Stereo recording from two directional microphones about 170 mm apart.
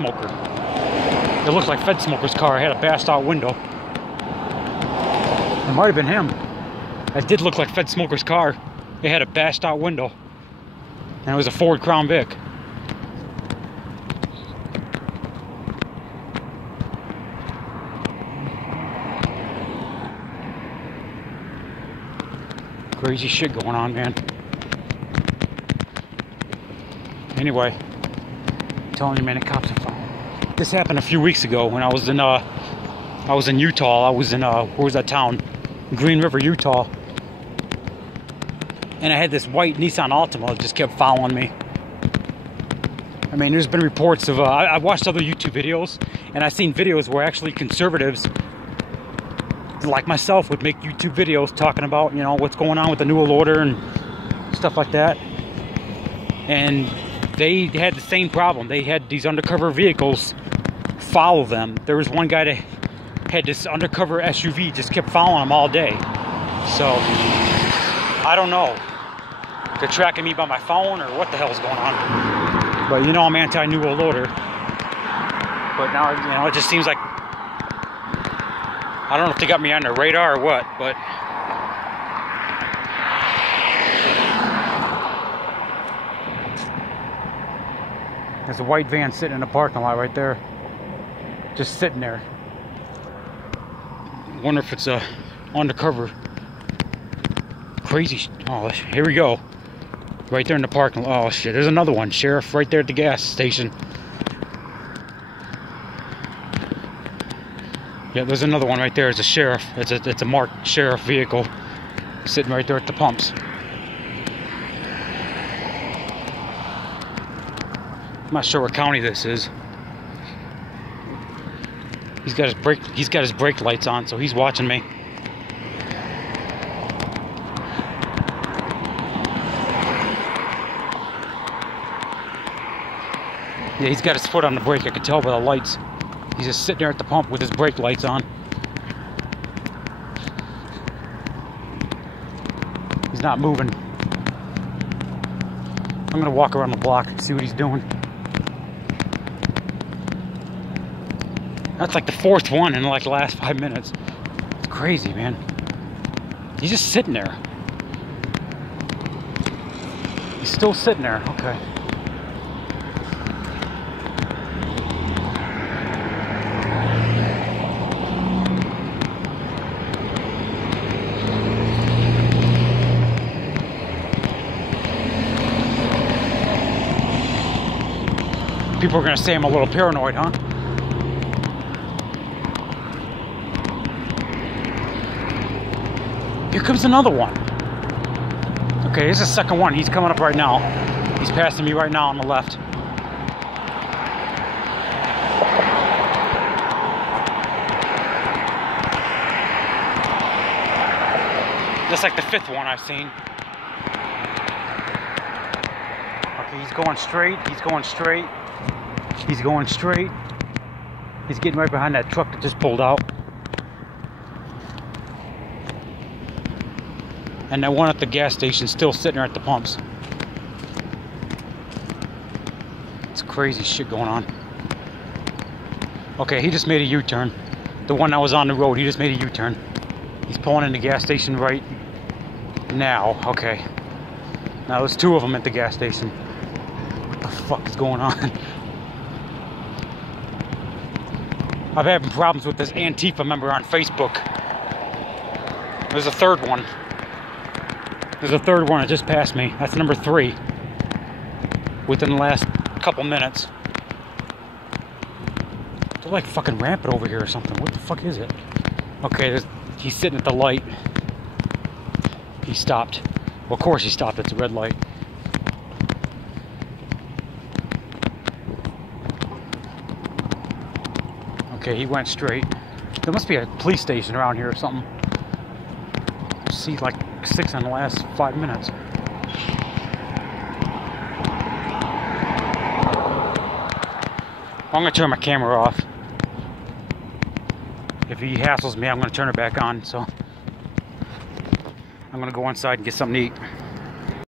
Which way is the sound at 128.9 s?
35° right (ahead or behind).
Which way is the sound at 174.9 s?
60° right (ahead or behind).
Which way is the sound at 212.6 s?
5° right (ahead or behind).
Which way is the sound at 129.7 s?
55° right (ahead or behind).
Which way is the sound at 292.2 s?
10° right (ahead or behind).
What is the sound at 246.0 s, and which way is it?
Speech, centre (ahead or behind).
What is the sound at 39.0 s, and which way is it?
Speech, 15° right (ahead or behind).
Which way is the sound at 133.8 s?
5° right (ahead or behind).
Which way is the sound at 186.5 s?
10° right (ahead or behind).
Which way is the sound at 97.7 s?
5° right (ahead or behind).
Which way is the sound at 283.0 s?
35° left (ahead or behind).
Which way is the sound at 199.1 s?
55° right (ahead or behind).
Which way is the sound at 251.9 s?
Centre (ahead or behind).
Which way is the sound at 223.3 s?
10° right (ahead or behind).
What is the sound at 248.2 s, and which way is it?
Speech, 10° right (ahead or behind).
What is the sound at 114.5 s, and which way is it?
Vehicle, 45° right (ahead or behind).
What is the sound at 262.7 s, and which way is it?
Speech, 5° right (ahead or behind).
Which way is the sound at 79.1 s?
Centre (ahead or behind).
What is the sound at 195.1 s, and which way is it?
Vehicle, 40° right (ahead or behind).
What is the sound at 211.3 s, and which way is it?
Speech, 20° right (ahead or behind).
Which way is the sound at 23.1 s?
5° right (ahead or behind).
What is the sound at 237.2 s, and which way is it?
Speech, 10° right (ahead or behind).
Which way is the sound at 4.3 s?
30° right (ahead or behind).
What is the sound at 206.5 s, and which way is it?
Speech, 20° right (ahead or behind).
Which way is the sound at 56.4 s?
10° right (ahead or behind).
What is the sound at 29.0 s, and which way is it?
Speech, 25° right (ahead or behind).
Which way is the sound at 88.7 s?
20° right (ahead or behind).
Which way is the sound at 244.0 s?
35° left (ahead or behind).